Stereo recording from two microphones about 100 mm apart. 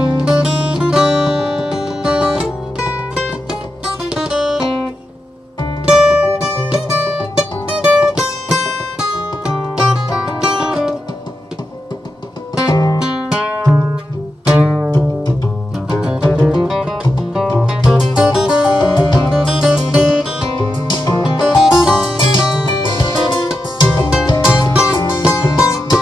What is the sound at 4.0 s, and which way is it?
Music, 5° right (ahead or behind).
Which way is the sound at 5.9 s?
10° right (ahead or behind).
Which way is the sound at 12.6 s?
40° left (ahead or behind).